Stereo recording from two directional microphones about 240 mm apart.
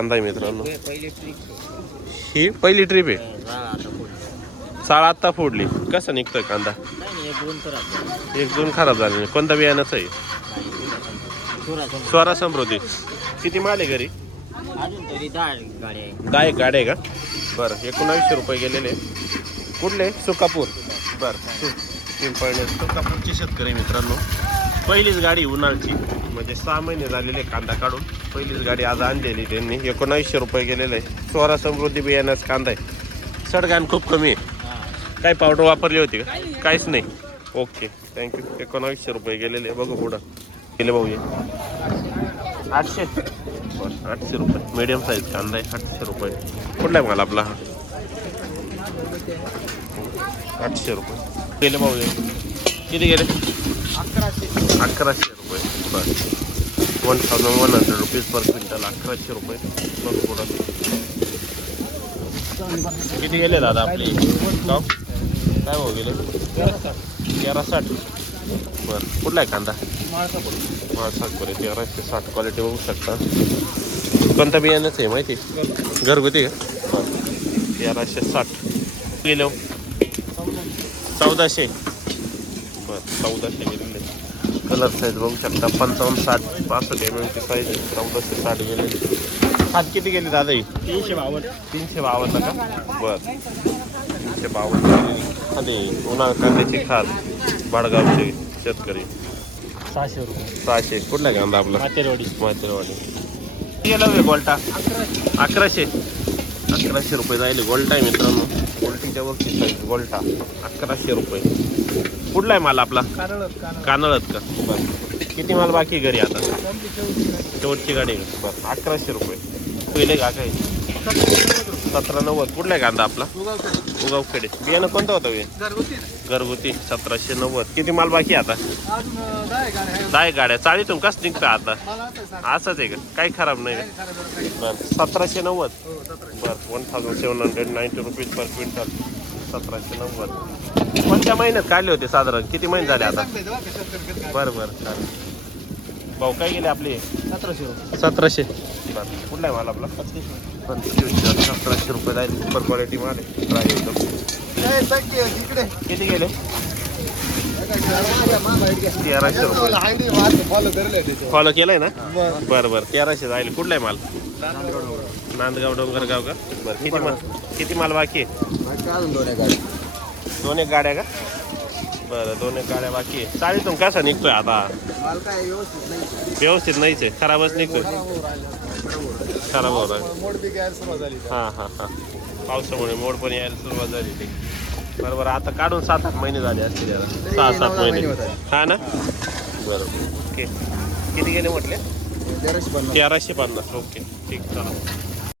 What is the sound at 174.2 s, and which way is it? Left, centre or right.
Speech, right.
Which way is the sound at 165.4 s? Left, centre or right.
Centre.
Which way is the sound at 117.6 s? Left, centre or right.
Centre.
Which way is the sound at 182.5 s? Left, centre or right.
Centre.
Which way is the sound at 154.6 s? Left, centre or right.
Centre.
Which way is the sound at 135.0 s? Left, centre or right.
Centre.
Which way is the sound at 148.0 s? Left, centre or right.
Centre.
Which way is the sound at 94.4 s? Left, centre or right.
Centre.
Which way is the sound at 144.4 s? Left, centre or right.
Centre.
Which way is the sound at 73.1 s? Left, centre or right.
Centre.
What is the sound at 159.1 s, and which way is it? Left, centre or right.
Speech, centre.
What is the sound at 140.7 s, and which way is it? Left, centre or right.
Speech, centre.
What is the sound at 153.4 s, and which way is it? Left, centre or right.
Speech, centre.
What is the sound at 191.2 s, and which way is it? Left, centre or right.
Speech, centre.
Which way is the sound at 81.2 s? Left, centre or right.
Centre.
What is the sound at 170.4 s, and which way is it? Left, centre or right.
Speech, centre.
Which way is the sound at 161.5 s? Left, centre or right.
Right.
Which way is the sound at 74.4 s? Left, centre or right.
Centre.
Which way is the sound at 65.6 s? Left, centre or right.
Right.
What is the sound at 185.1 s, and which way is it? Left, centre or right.
Speech, centre.